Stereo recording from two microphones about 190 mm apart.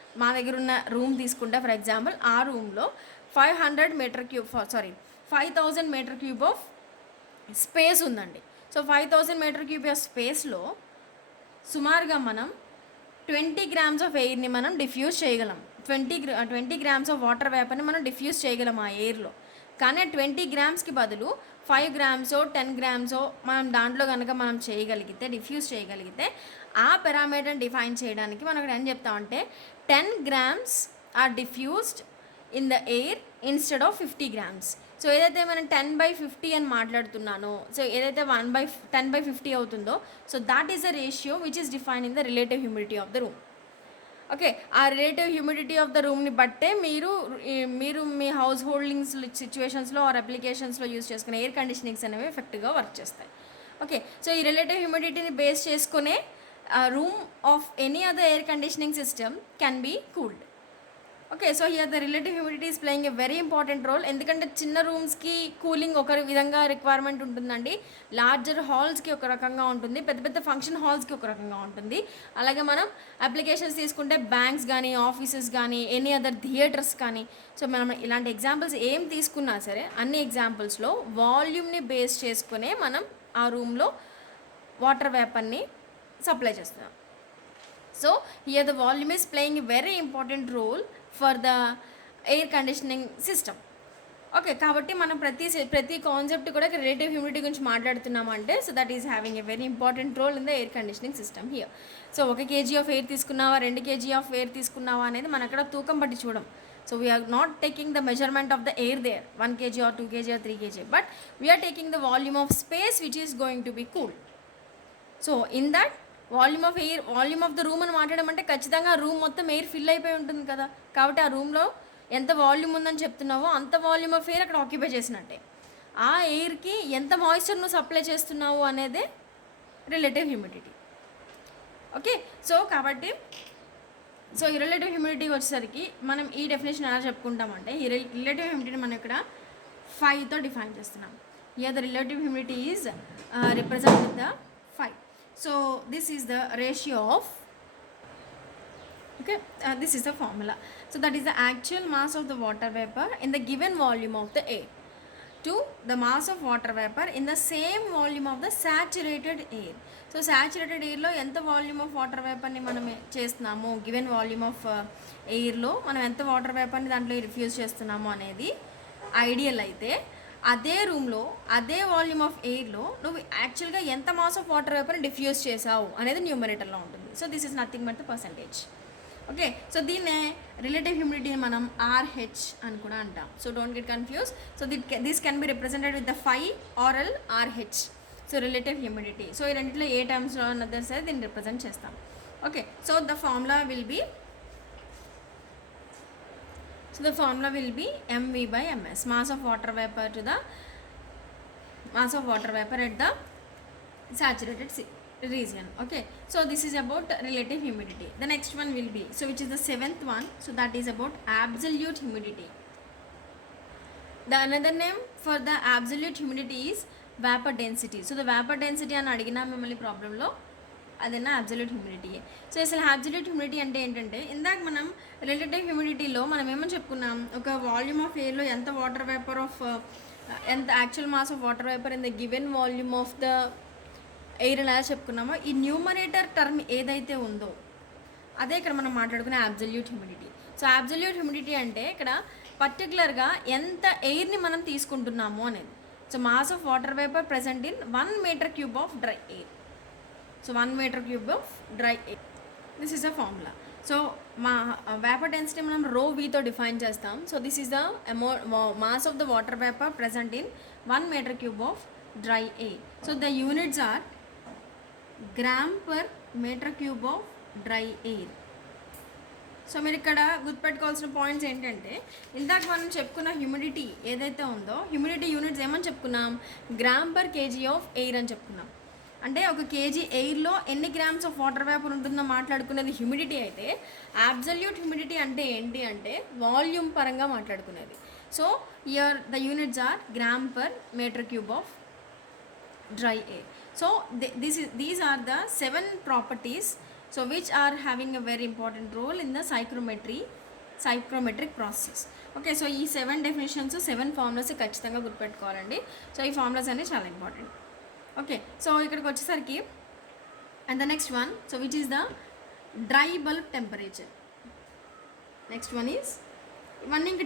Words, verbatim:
మా దగ్గర ఉన్న రూమ్ తీసుకుంటే ఫర్ ఎగ్జాంపుల్ ఆ రూమ్లో five hundred metre cube sorry five thousand metre cube of space ఉందండి. So five thousand metre cube of స్పేస్లో సుమారుగా మనం ట్వంటీ గ్రామ్స్ ఆఫ్ ఎయిర్ని మనం డిఫ్యూజ్ చేయగలం. Twenty twenty grams of water వేపర్ని మనం డిఫ్యూజ్ చేయగలం ఆ ఎయిర్లో. కానీ ట్వంటీ గ్రామ్స్కి బదులు ఫైవ్ గ్రామ్సో టెన్ గ్రామ్సో మనం దాంట్లో కనుక మనం చేయగలిగితే డిఫ్యూజ్ చేయగలిగితే ఆ పారామీటర్ని డిఫైన్ చేయడానికి మనం ఇక్కడ ఏం చెప్తామంటే ten grams are diffused in the air instead of fifty grams. So ఏదైతే మనం టెన్ బై ఫిఫ్టీ అని మాట్లాడుతున్నానో సో ఏదైతే one by ten by fifty అవుతుందో so that is the ratio which is define in the relative humidity of the room. Okay, ఆ relative humidity of the రూమ్ని బట్టే మీరు మీరు మీ house holdings సిచ్యువేషన్స్లో are అప్లికేషన్స్లో use చేసుకునే air conditionings అనేవి ఎఫెక్టివ్గా work చేస్తాయి. ఓకే, సో ఈ రిలేటివ్ హ్యూమిడిటీని బేస్ చేసుకునే room of any other air conditioning system can be cooled. Okay, so here the relative humidity is playing a very important role. ఎందుకంటే చిన్న రూమ్స్కి cooling ఒక విధంగా రిక్వైర్మెంట్ ఉంటుందండి, లార్జర్ హాల్స్కి ఒక రకంగా ఉంటుంది, పెద్ద పెద్ద ఫంక్షన్ హాల్స్కి ఒక రకంగా ఉంటుంది. అలాగే మనం అప్లికేషన్స్ తీసుకుంటే బ్యాంక్స్ కానీ ఆఫీసెస్ కానీ ఎనీ అదర్ థియేటర్స్ కానీ సో మనం ఇలాంటి ఎగ్జాంపుల్స్ ఏం తీసుకున్నా సరే అన్ని ఎగ్జాంపుల్స్లో వాల్యూమ్ని బేస్ చేసుకునే మనం ఆ రూమ్లో వాటర్ వేపర్ని సప్లై చేస్తున్నాం. So here the volume is playing a very important role for the air conditioning system. Okay, కాబట్టి మనం ప్రతి ప్రతి కాన్సెప్ట్ కూడా రిలేటివ్ హ్యూమిడిటీ గురించి మాట్లాడుతున్నాము అంటే so that is having a very important role in the air conditioning system here. So ఒక KG of air తీసుకున్నావా రెండు కేజీ ఆఫ్ ఎయిర్ తీసుకున్నావా అనేది మనం అక్కడ తూకం పట్టి చూడం. So we are not taking the measurement of the air there one KG or two KG or three KG but we are taking the volume of space which is going to be cool. So in that volume of air volume of the room అని మాట్లాడమంటే ఖచ్చితంగా room మొత్తం air fill అయిపోయి ఉంటుంది కదా. కాబట్టి ఆ రూమ్లో ఎంత వాల్యూమ్ ఉందని చెప్తున్నావో అంత వాల్యూమ్ ఆఫ్ ఎయిర్ అక్కడ ఆక్యుపై చేసినట్టే. ఆ ఎయిర్కి ఎంత మాయిశ్చర్ నువ్వు సప్లై చేస్తున్నావు అనేదే రిలేటివ్ హ్యూమిడిటీ. ఓకే, సో కాబట్టి సో ఈ రిలేటివ్ హ్యూమిడిటీ వచ్చేసరికి మనం ఈ డెఫినేషన్ ఎలా చెప్పుకుంటామంటే ఈ రిలేటివ్ హ్యూమిడిటీని మనం ఇక్కడ ఫైవ్తో డిఫైన్ చేస్తున్నాం. Here the relative humidity is represent with the five. So this is the ratio of okay uh, this is the formula. So that is the actual mass of the water vapor in the given volume of the air to the mass of water vapor in the same volume of the saturated air. So saturated air lo enta volume of water vapor ni manam chestunnamo given volume of uh, air lo manam enta water vapor ni dantlo refuse chestunnamo anedi ideal అయితే అదే రూమ్లో అదే volume of ఎయిర్లో నువ్వు యాక్చువల్గా ఎంత mass of water వేపర్ని diffuse చేసావు అనేది న్యూమరేటర్లో ఉంటుంది. So this is nothing but the percentage. Okay, so దీన్నే రిలేటివ్ హ్యూమిడిటీని మనం ఆర్హెచ్ అని కూడా అంటాం. So don't get confuse. So this can be represented with the phi RL RH. So relative humidity. So ఈ రెండింటిలో ఏ టర్మ్స్లో అన్నది సరే దీన్ని రిప్రజెంట్ చేస్తాం. Okay, so the formula will be so the formula will be MV by MS, mass of water vapour to the mass of water vapor at the saturated region. Okay, so this is about relative humidity. The next one will be, so which is the seventh one, so that is about absolute humidity. The another name for the absolute humidity is vapor density. So the vapor density అని అడిగినా మిమ్మల్ని ప్రాబ్లంలో అదేనా absolute humidity. So అసలు absolute humidity అంటే ఏంటంటే, ఇందాక మనం రిలేటివ్ హ్యూమిడిటీలో మనం ఏమని చెప్పుకున్నాం, ఒక వాల్యూమ్ ఆఫ్ ఎయిర్లో ఎంత వాటర్ వేపర్ ఆఫ్ ఎంత actual mass of water vapour in the given volume of the air ఎలా చెప్పుకున్నామో, ఈ న్యూమరేటర్ టర్మ్ ఏదైతే ఉందో అదే ఇక్కడ మనం మాట్లాడుకునే absolute humidity. So absolute humidity అంటే ఇక్కడ పర్టికులర్గా ఎంత ఎయిర్ని మనం తీసుకుంటున్నాము అనేది. So mass of water vapour present in one metre cube of dry air. So one metre cube of dry air, this is the formula. So మా వేపర్ డెన్సిటీ మనం రో వీతో డిఫైన్ చేస్తాం. So this is the అమౌ mass of the water vapour present in one metre cube of dry air. So the units are gram per metre cube of dry air. So మీరు ఇక్కడ గుర్తుపెట్టుకోవాల్సిన points ఏంటంటే, ఇందాక మనం చెప్పుకున్న humidity ఏదైతే ఉందో humidity units ఏమని చెప్పుకున్నాం, gram per KG of air అని చెప్పుకున్నాం. అంటే ఒక కేజీ ఎయిర్లో ఎన్ని గ్రామ్స్ ఆఫ్ వాటర్ వేపర్ ఉంటుందో మాట్లాడుకునేది హ్యూమిడిటీ అయితే, అబ్సల్యూట్ హ్యూమిడిటీ అంటే ఏంటి అంటే వాల్యూమ్ పరంగా మాట్లాడుకునేది. So here the units are gram per metre cube of dry air. So this is these are the seven properties so which are having a very important role in the psychrometry psychrometric process. Okay, so ee seven definitions seven formulas ఖచ్చితంగా గుర్తుపెట్టుకోవాలండి. So ఈ formulas అనేవి చాలా important. Okay, so ఇక్కడికి వచ్చేసరికి and the next one, so which is the dry bulb temperature. Next one is, ఇవన్నీ ఇంకా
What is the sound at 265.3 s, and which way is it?
A woman's voice, 60° left (ahead or behind).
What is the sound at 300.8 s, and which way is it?
A woman's voice, 60° left (ahead or behind).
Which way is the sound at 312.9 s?
70° left (ahead or behind).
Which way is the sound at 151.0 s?
60° left (ahead or behind).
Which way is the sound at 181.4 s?
65° left (ahead or behind).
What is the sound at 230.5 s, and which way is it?
A woman's voice, 60° left (ahead or behind).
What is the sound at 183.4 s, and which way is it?
A woman's voice, 65° left (ahead or behind).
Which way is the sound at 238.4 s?
60° left (ahead or behind).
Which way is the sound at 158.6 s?
60° left (ahead or behind).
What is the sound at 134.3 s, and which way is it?
A woman's voice, 65° left (ahead or behind).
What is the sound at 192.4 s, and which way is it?
A woman's voice, 65° left (ahead or behind).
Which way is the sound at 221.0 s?
65° left (ahead or behind).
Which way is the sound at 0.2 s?
60° left (ahead or behind).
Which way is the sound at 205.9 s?
65° left (ahead or behind).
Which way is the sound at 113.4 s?
65° left (ahead or behind).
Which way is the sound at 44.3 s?
60° left (ahead or behind).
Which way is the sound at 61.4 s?
65° left (ahead or behind).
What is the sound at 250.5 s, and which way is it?
A woman's voice, 65° left (ahead or behind).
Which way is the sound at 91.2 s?
60° left (ahead or behind).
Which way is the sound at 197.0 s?
60° left (ahead or behind).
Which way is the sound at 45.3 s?
65° left (ahead or behind).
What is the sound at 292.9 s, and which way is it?
A woman's voice, 65° left (ahead or behind).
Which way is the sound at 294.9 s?
65° left (ahead or behind).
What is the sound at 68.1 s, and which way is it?
A woman's voice, 60° left (ahead or behind).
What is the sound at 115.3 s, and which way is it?
Speech, 60° left (ahead or behind).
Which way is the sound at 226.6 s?
60° left (ahead or behind).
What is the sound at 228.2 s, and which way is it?
A woman's voice, 60° left (ahead or behind).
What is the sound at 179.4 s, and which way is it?
A woman's voice, 65° left (ahead or behind).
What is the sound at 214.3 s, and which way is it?
A woman's voice, 60° left (ahead or behind).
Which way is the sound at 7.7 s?
60° left (ahead or behind).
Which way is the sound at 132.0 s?
60° left (ahead or behind).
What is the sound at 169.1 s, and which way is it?
A woman's voice, 60° left (ahead or behind).